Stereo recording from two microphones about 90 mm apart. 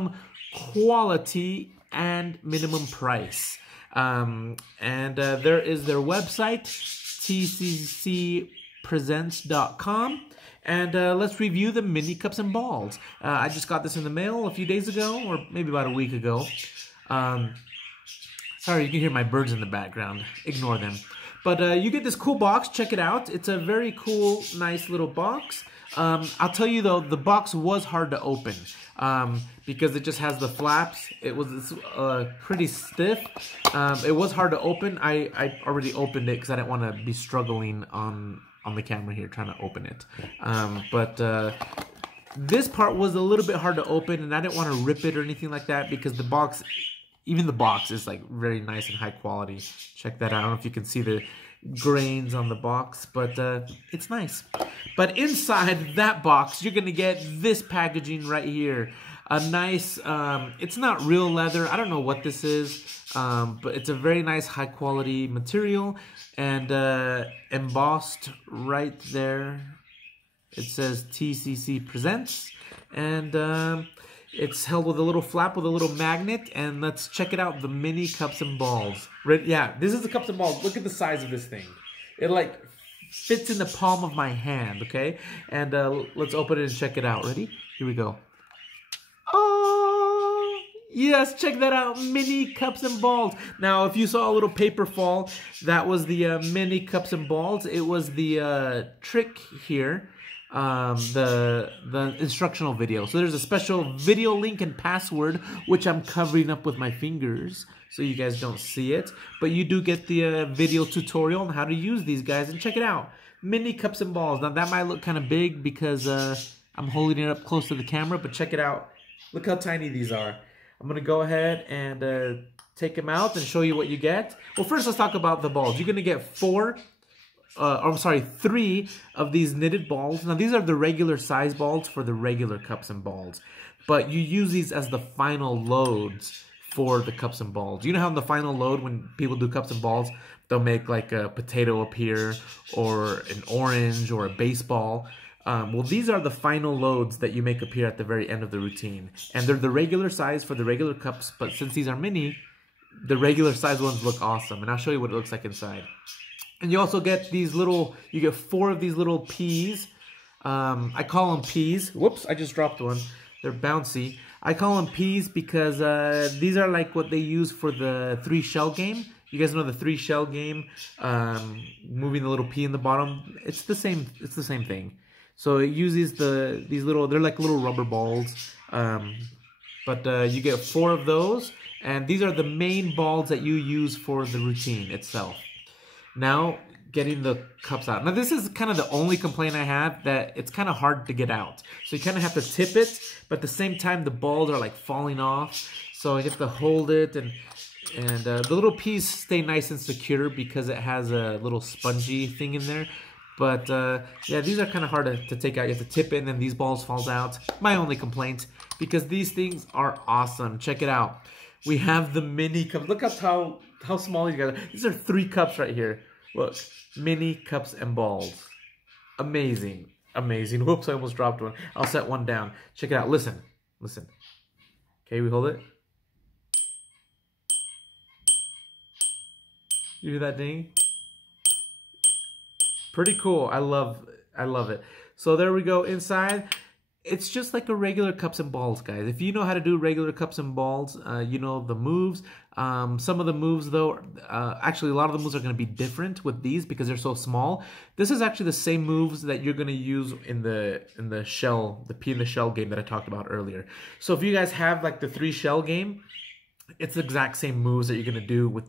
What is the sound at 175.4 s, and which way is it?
Speech, 30° right (ahead or behind).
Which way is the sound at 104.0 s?
10° right (ahead or behind).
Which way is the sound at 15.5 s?
5° left (ahead or behind).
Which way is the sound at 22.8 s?
20° left (ahead or behind).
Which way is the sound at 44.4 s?
15° left (ahead or behind).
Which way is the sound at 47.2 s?
5° left (ahead or behind).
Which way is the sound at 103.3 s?
5° left (ahead or behind).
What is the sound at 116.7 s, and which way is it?
Speech, 10° left (ahead or behind).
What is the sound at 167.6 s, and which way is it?
Speech, 25° right (ahead or behind).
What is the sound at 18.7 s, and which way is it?
Speech, 5° left (ahead or behind).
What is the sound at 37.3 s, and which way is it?
Speech, 25° right (ahead or behind).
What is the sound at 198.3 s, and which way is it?
Speech, centre (ahead or behind).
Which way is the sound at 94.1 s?
Centre (ahead or behind).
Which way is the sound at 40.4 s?
20° left (ahead or behind).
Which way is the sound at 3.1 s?
5° left (ahead or behind).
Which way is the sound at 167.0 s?
35° right (ahead or behind).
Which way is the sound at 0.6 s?
15° left (ahead or behind).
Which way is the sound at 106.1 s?
35° right (ahead or behind).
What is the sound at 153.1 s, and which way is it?
Speech, 15° right (ahead or behind).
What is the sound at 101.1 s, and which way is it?
Speech, 5° left (ahead or behind).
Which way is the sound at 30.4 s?
15° left (ahead or behind).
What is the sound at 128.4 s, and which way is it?
Speech, 15° right (ahead or behind).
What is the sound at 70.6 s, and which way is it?
Speech, 15° left (ahead or behind).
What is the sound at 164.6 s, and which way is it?
Speech, 20° right (ahead or behind).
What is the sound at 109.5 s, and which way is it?
Speech, 10° right (ahead or behind).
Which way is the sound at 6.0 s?
10° left (ahead or behind).